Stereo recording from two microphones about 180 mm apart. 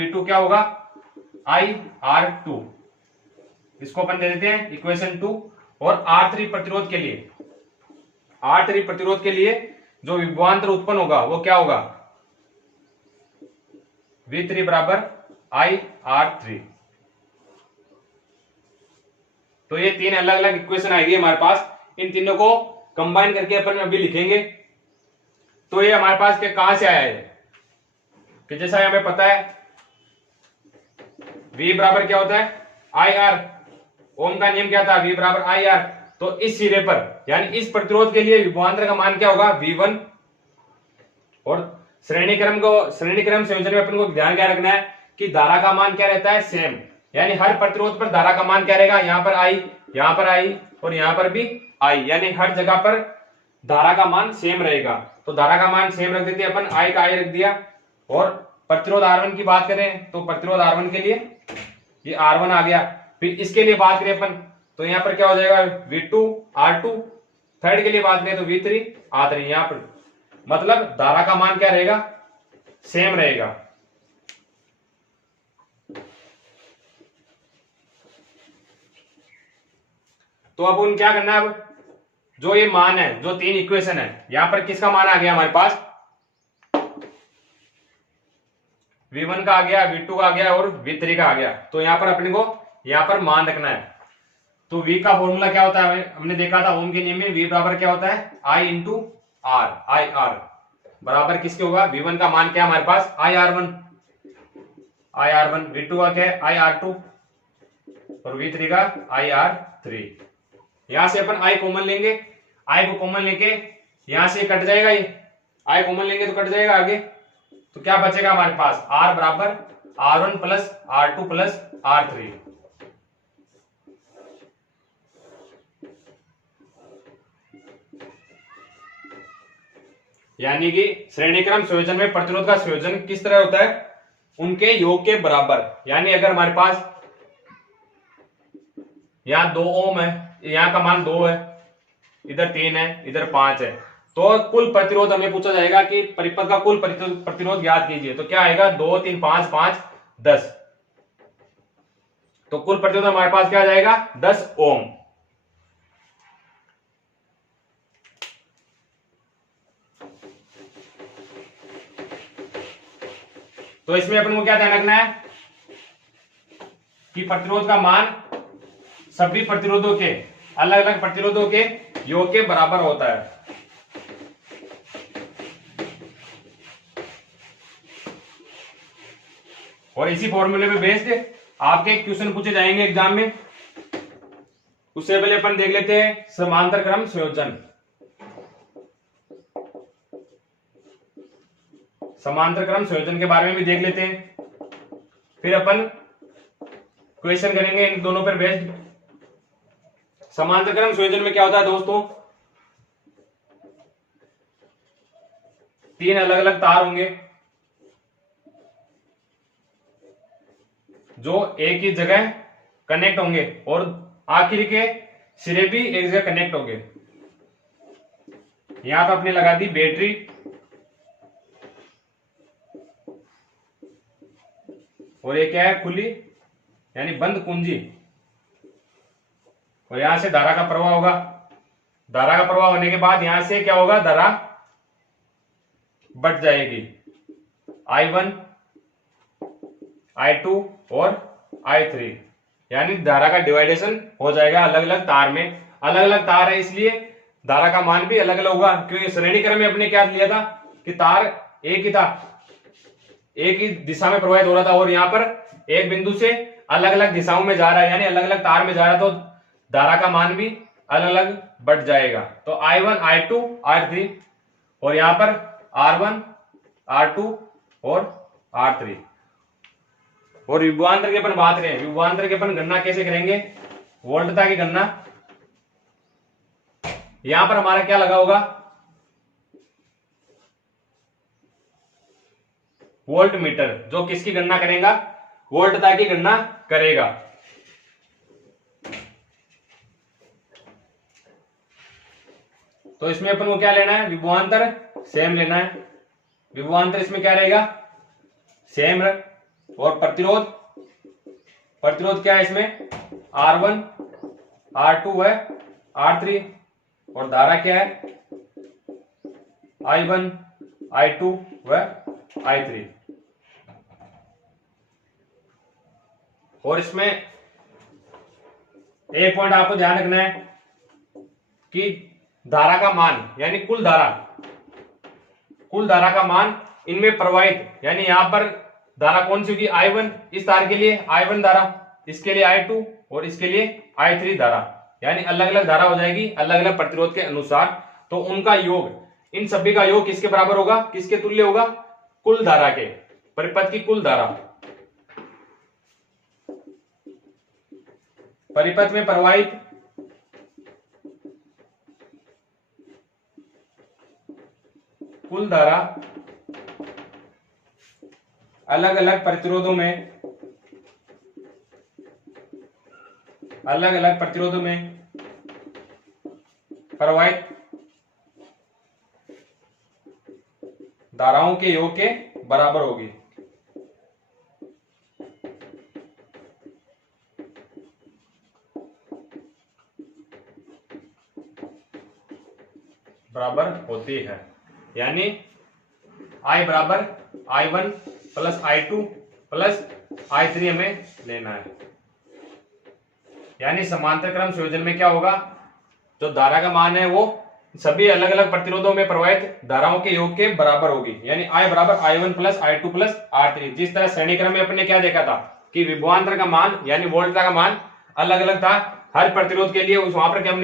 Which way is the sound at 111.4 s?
20° left (ahead or behind).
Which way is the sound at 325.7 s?
10° left (ahead or behind).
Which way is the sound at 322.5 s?
15° left (ahead or behind).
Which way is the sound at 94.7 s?
20° left (ahead or behind).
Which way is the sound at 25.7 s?
10° left (ahead or behind).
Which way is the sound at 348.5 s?
15° left (ahead or behind).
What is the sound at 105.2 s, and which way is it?
A man's voice, 15° left (ahead or behind).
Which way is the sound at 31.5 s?
10° left (ahead or behind).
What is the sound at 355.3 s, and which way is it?
Speech, 10° left (ahead or behind).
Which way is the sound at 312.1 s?
5° left (ahead or behind).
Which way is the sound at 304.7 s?
20° left (ahead or behind).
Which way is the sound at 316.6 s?
15° left (ahead or behind).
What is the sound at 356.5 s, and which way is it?
Music, centre (ahead or behind).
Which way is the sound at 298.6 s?
15° left (ahead or behind).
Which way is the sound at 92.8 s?
15° left (ahead or behind).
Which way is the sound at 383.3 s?
10° left (ahead or behind).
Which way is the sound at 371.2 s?
20° left (ahead or behind).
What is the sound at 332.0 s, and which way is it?
A man's voice, 10° left (ahead or behind).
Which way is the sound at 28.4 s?
5° left (ahead or behind).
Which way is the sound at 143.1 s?
Centre (ahead or behind).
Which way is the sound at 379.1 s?
5° left (ahead or behind).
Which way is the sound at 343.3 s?
10° left (ahead or behind).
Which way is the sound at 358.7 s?
20° left (ahead or behind).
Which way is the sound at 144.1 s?
15° left (ahead or behind).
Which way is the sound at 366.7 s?
Centre (ahead or behind).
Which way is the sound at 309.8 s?
15° left (ahead or behind).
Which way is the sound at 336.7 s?
10° left (ahead or behind).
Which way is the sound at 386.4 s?
15° left (ahead or behind).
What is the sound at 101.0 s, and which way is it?
A man's voice, 20° left (ahead or behind).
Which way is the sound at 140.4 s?
5° left (ahead or behind).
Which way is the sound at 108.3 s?
15° left (ahead or behind).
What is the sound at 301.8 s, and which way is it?
Speech, 20° left (ahead or behind).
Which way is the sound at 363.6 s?
15° left (ahead or behind).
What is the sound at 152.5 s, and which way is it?
Speech, centre (ahead or behind).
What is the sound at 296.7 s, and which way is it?
Speech, 20° left (ahead or behind).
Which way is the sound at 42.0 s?
10° left (ahead or behind).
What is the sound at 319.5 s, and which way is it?
A man's voice, 20° left (ahead or behind).